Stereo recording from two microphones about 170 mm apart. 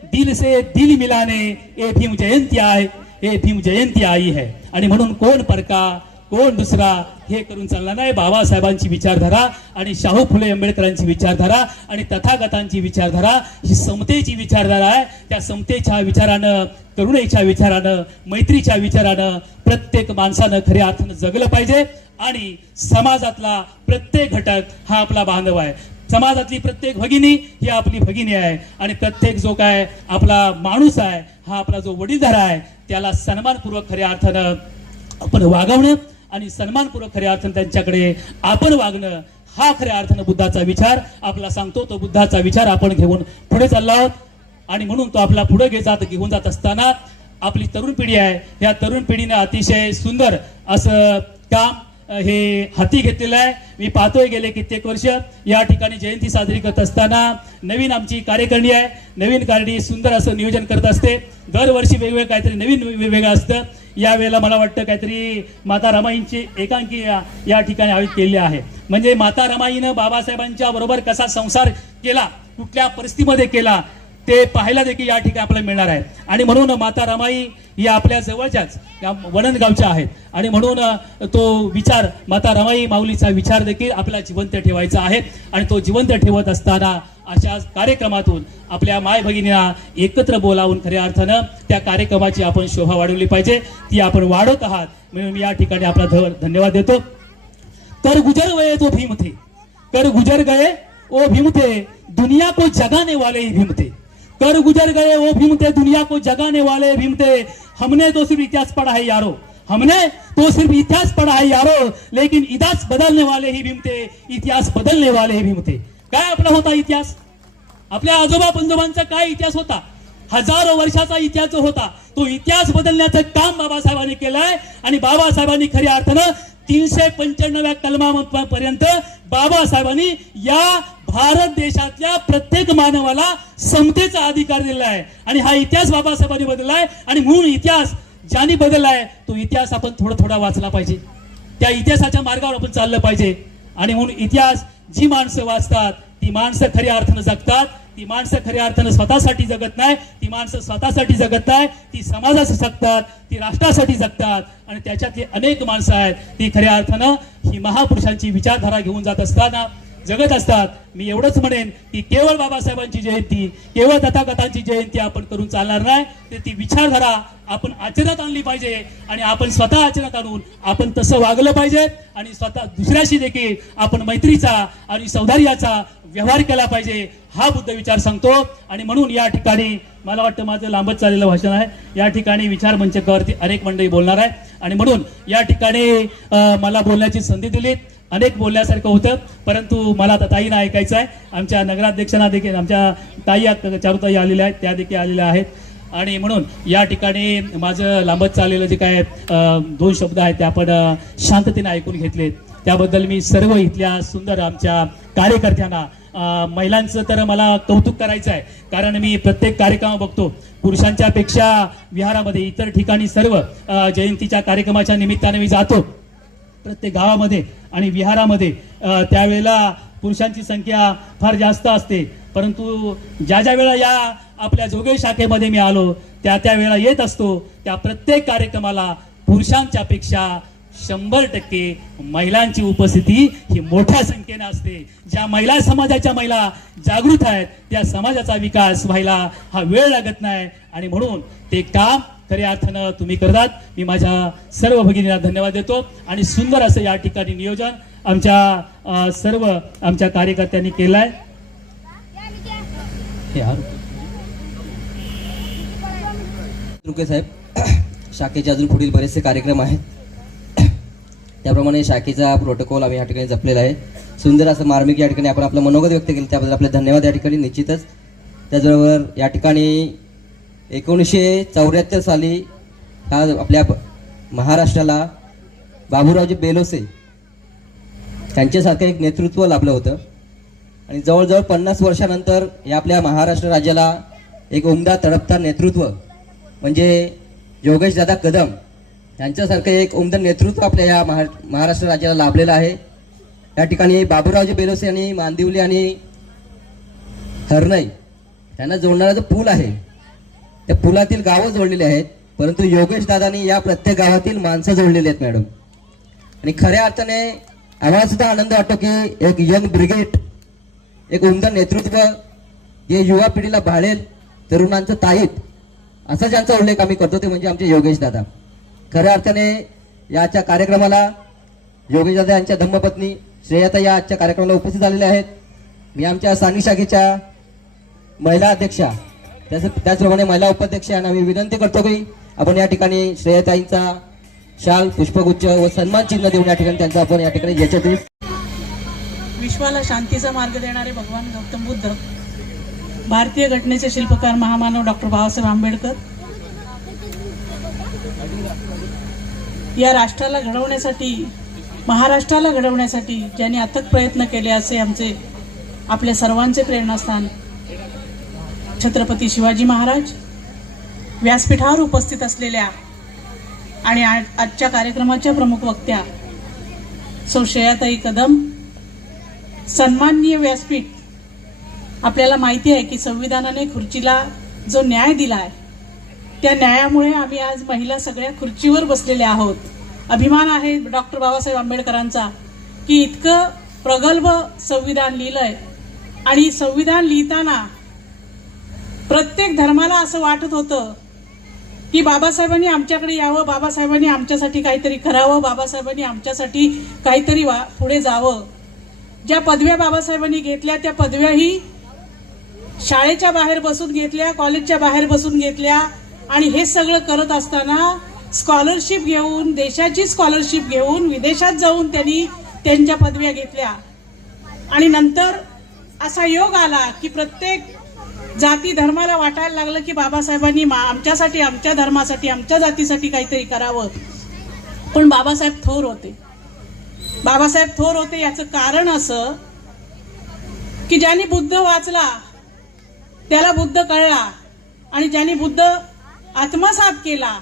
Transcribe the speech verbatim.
दिल से दिल मिलाने ये भीम जयंती आहे, हे भीम जयंती आई है. आणि म्हणून कोण परका कोण दुसरा हे करून चालणार नाही. बाबासाहेबांची विचारधारा आणि शाहू फुले आंबेडकरांची विचारधारा आणि तथागतांची विचारधारा ही समतेची विचारधारा आहे. त्या समतेच्या विचारानं, करुणेच्या विचारानं, मैत्रीच्या विचारानं प्रत्येक माणसानं खऱ्या अर्थानं जगलं पाहिजे. आणि समाजातला प्रत्येक घटक हा आपला बांधव आहे. समाजातली प्रत्येक भगिनी ही आपली भगिनी आहे. आणि प्रत्येक जो काय आपला माणूस आहे हा आपला जो वडीलधारा आहे त्याला सन्मानपूर्वक खऱ्या अर्थानं आपण वागवणं आणि सन्मानपूर्वक खऱ्या अर्थानं त्यांच्याकडे आपण वागणं हा खऱ्या अर्थानं बुद्धाचा विचार आपला सांगतो. तो बुद्धाचा विचार आपण घेऊन पुढे चाललो आहोत. आणि म्हणून तो आपला पुढे घेत जात घेऊन जात असताना आपली तरुण पिढी आहे, या तरुण पिढीने अतिशय सुंदर असं काम हे हाती घेतलेलं आहे. मी पाहतोय गेले कित्येक वर्ष या ठिकाणी जयंती साजरी करत असताना नवीन आमची कार्यकारिणी आहे. नवीन कार्यकारिणी सुंदर असं नियोजन करत असते. दरवर्षी वेगवेगळं काहीतरी नवीन वेगवेगळं असतं. या वेळेला मला वाटतं काहीतरी माता रमाईंची एकांकी या ठिकाणी आयोजित केलेली आहे. म्हणजे माता रमाईनं बाबासाहेबांच्या बरोबर कसा संसार केला, कुठल्या परिस्थितीमध्ये केला ते पाहायला देखील या ठिकाणी आपल्याला मिळणार आहे. आणि म्हणून माता रमाई या आपल्या जवळच्याच या वणंदगावच्या आहेत. आणि म्हणून तो विचार माता रमाई माऊलीचा विचार देखील आपल्याला जिवंत ठेवायचा आहे. आणि तो जिवंत ठेवत असताना अशा कार्यक्रमातून आपल्या माय भगिनींना एकत्र बोलावून खऱ्या अर्थानं त्या कार्यक्रमाची आपण शोभा वाढवली पाहिजे. ती आपण वाढवत आहात म्हणून मी या ठिकाणी आपला धन्यवाद देतो. कर गुजर गए तो भीम थे, कर गुजर गए ओ भीम थे, दुनिया को जगाने वाले ही भीम थे. कर गुजर गए वो भीम थे, दुनिया को जगाने वाले भीम थे. हमने तो सिर्फ इतिहास पढ़ा है यारो, हमने तो सिर्फ इतिहास पढ़ा है यारो, लेकिन इतिहास बदलने वाले ही भीम थे, इतिहास बदलने वाले ही भीम थे. काय आपला होता इतिहास? आपल्या आजोबा पंजोबांचा काय इतिहास होता? हजारो वर्षाचा इतिहास होता. तो इतिहास बदलण्याचं काम बाबासाहेबांनी केलंय. आणि बाबासाहेबांनी खऱ्या अर्थानं तीनशे पंच्याण्णव्या कलमापर्यंत बाबासाहेबांनी या भारत देशातल्या प्रत्येक मानवाला समतेचा अधिकार दिलेला आहे. आणि हा इतिहास बाबासाहेबांनी बदललाय. आणि म्हणून इतिहास ज्यांनी बदललाय तो इतिहास आपण थोडा थोडा वाचला पाहिजे. त्या इतिहासाच्या मार्गावर आपण चाललं पाहिजे. आणि म्हणून इतिहास जी माणसं वाचतात ती माणसं खऱ्या अर्थानं जगतात. ती माणसं खऱ्या अर्थानं स्वतःसाठी जगत नाही, ती माणसं स्वतःसाठी जगत नाही, ती समाजासाठी जगतात, ती राष्ट्रासाठी जगतात. आणि त्याच्यातली अनेक माणसं आहेत ती खऱ्या अर्थानं ही महापुरुषांची विचारधारा घेऊन जात असताना जगत असतात. मी एवढंच म्हणेन की केवळ बाबासाहेबांची जयंती, केवळ तथागतांची जयंती आपण करून चालणार नाही. तर ती विचारधारा आपण आचरणात आणली पाहिजे. आणि आपण स्वतः आचरणात आणून आपण तसं वागलं पाहिजे. आणि स्वतः दुसऱ्याशी देखील आपण मैत्रीचा आणि सौहार्दाचा व्यवहार केला पाहिजे. हा बुद्ध विचार सांगतो. आणि म्हणून या ठिकाणी मला वाटतं माझं लांबच चाललेलं भाषण आहे. या ठिकाणी विचार मंचावरती अनेक मंडळी बोलणार आहे. आणि म्हणून या ठिकाणी मला बोलण्याची संधी दिली. अनेक बोलण्यासारखं होतं, परंतु मला आता ताईंना ऐकायचं आहे. आमच्या नगराध्यक्षांना देखील आमच्या ताई चारुताई आलेल्या आहेत, त्या देखील आलेल्या आहेत. आणि म्हणून या ठिकाणी माझं लांबत चाललेलं जे काय दोन शब्द आहेत ते आपण शांततेने ऐकून घेतलेत. त्याबद्दल मी सर्व इथल्या सुंदर आमच्या कार्यकर्त्यांना, महिलांचं तर मला कौतुक करायचं आहे. कारण मी प्रत्येक कार्यक्रम बघतो पुरुषांच्या पेक्षा विहारामध्ये इतर ठिकाणी सर्व जयंतीच्या कार्यक्रमाच्या निमित्ताने मी जातो प्रत्येक गावामध्ये आणि विहारामध्ये. त्यावेळेला पुरुषांची संख्या फार जास्त असते. परंतु ज्या ज्या वेळा या आपल्या जोगे शाखेमध्ये मी आलो त्या त्या वेळा येत असतो त्या प्रत्येक कार्यक्रमाला पुरुषांच्या पेक्षा शंभर टक्के महिलांची उपस्थिती ही मोठ्या संख्येने असते. ज्या महिला समाजाच्या महिला जागृत आहेत त्या समाजाचा विकास व्हायला हा वेळ लागत नाही आणि म्हणून ते काम खऱ्या अर्थानं तुम्ही करतात. मी माझ्या सर्व भगिनींना धन्यवाद देतो आणि सुंदर असं या ठिकाणी नियोजन आमच्या सर्व आमच्या कार्यकर्त्यांनी केलंय. रुके साहेब, शाखेचे अजून पुढील बरेचसे कार्यक्रम आहेत, त्याप्रमाणे शाखेचा प्रोटोकॉल आम्ही या ठिकाणी जपलेला आहे. सुंदर असं मार्मिक या ठिकाणी आपण आपलं मनोगत व्यक्त केलं त्याबद्दल आपले धन्यवाद या ठिकाणी. निश्चितच त्याचबरोबर या ठिकाणी एकोणीसशे चौऱ्याहत्तर साली हा आपल्या महाराष्ट्राला बाबूरावजी बेलोसे त्यांच्यासारखं एक नेतृत्व लाभलं होतं आणि जवळजवळ पन्नास वर्षानंतर या आपल्या महाराष्ट्र राज्याला एक उमदा तडपदार नेतृत्व म्हणजे योगेशदादा कदम यांच्यासारखं एक उमदा नेतृत्व आपल्या या महा महाराष्ट्र राज्याला लाभलेलं आहे. या ठिकाणी बाबूरावजी बेलोसे यांनी मांदिवली आणि हरनई त्यांना जोडणारा जो पूल आहे त्या पुलातील गावं जोडलेली आहेत, परंतु योगेशदादांनी या प्रत्येक गावातील माणसं जोडलेली आहेत मॅडम. आणि खऱ्या अर्थाने आम्हाला सुद्धा आनंद वाटतो की एक यंग ब्रिगेड, एक उमदा नेतृत्व जे युवा पिढीला भाळेल, तरुणांचं ताईत असा ज्यांचा उल्लेख आम्ही करतो ते म्हणजे आमचे योगेशदादा. खऱ्या अर्थाने याच्या कार्यक्रमाला योगेशदादा यांच्या धम्मपत्नी श्रेयाताई या आजच्या कार्यक्रमाला उपस्थित झालेल्या आहेत. मी आमच्या स्थानिक शाखेच्या महिला अध्यक्षा त्याच त्याचप्रमाणे महिला उपाध्यक्ष यांना मी विनंती करतो की आपण या ठिकाणी श्रेयाताईंचा शाल, पुष्पगुच्छ व सन्मान चिन्ह देऊन या ठिकाणी त्यांचा आपण या ठिकाणी याच्यातून विश्वाला शांतीचा मार्ग देणारे भगवान गौतम बुद्ध, भारतीय घटनेचे शिल्पकार महामानव डॉक्टर बाबासाहेब आंबेडकर या राष्ट्राला घडवण्यासाठी, महाराष्ट्राला घडवण्यासाठी ज्यांनी अथक प्रयत्न केले असे आमचे आपल्या सर्वांचे प्रेरणास्थान छत्रपती शिवाजी महाराज. व्यासपीठावर उपस्थित असलेल्या आणि आजच्या कार्यक्रमाच्या प्रमुख वक्त्या सौ श्रेयाताई कदम. सन्माननीय व्यासपीठ, आपल्याला माहिती आहे की संविधानाने खुर्चीला जो न्याय दिला आहे त्या न्यायामुळे आम्ही आज महिला सगळ्या खुर्चीवर बसलेल्या आहोत. अभिमान आहे डॉक्टर बाबासाहेब आंबेडकरांचा की इतकं प्रगल्भ संविधान लिहिलंय आणि संविधान लिहिताना प्रत्येक धर्माला असं वाटत होतं की बाबासाहेबांनी आमच्याकडे यावं, बाबासाहेबांनी आमच्यासाठी काहीतरी करावं, बाबासाहेबांनी आमच्यासाठी काहीतरी पुढे जावं. ज्या पदव्या बाबासाहेबांनी घेतल्या त्या पदव्याही शाळेच्या बाहेर बसून घेतल्या, कॉलेजच्या बाहेर बसून घेतल्या आणि हे सगळं करत असताना स्कॉलरशिप घेऊन, देशाची स्कॉलरशिप घेऊन विदेशात जाऊन त्यांनी त्यांच्या पदव्या घेतल्या. आणि नंतर असा योग आला की प्रत्येक जाती धर्माला वाटायला लागलं की बाबासाहेबांनी आमच्यासाठी, आमच्या धर्मासाठी, आमच्या जातीसाठी काहीतरी करावं. पण बाबासाहेब थोर होते. बाबासाहेब थोर होते याचं कारण असं की ज्यांनी बुद्ध वाचला त्याला बुद्ध कळला आणि ज्यांनी बुद्ध आत्मसात केला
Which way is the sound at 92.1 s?
40° left (ahead or behind).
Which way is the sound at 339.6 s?
30° left (ahead or behind).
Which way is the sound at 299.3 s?
55° left (ahead or behind).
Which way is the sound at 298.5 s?
60° left (ahead or behind).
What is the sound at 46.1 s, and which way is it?
A man's voice, 40° left (ahead or behind).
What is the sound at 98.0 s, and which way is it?
A man's voice, 40° left (ahead or behind).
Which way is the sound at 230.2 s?
40° left (ahead or behind).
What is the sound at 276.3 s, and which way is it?
A man's voice, 40° left (ahead or behind).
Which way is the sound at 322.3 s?
55° left (ahead or behind).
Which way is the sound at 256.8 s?
40° left (ahead or behind).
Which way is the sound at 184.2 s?
40° left (ahead or behind).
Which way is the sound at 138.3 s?
40° left (ahead or behind).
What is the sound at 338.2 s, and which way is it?
Music, 60° left (ahead or behind).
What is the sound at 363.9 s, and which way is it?
A woman's voice, 30° left (ahead or behind).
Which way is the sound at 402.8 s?
35° left (ahead or behind).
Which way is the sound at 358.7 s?
35° left (ahead or behind).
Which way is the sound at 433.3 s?
35° left (ahead or behind).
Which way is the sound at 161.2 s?
40° left (ahead or behind).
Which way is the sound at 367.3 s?
35° left (ahead or behind).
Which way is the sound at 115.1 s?
40° left (ahead or behind).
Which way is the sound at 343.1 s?
40° left (ahead or behind).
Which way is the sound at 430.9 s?
35° left (ahead or behind).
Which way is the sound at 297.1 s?
55° left (ahead or behind).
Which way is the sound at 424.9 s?
35° left (ahead or behind).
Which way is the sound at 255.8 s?
55° left (ahead or behind).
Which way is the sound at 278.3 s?
40° left (ahead or behind).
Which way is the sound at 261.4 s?
40° left (ahead or behind).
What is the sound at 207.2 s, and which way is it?
A man's voice, 40° left (ahead or behind).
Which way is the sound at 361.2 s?
35° left (ahead or behind).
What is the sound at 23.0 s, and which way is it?
A man's voice, 40° left (ahead or behind).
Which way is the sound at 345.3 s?
35° left (ahead or behind).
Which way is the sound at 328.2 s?
45° left (ahead or behind).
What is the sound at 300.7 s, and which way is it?
A man's voice, 55° left (ahead or behind).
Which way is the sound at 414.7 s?
40° left (ahead or behind).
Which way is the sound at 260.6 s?
40° left (ahead or behind).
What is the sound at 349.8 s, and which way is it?
A woman's voice, 35° left (ahead or behind).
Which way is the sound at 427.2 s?
35° left (ahead or behind).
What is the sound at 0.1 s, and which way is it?
A man's voice, 40° left (ahead or behind).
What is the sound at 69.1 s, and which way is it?
A man's voice, 40° left (ahead or behind).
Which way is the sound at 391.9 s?
35° left (ahead or behind).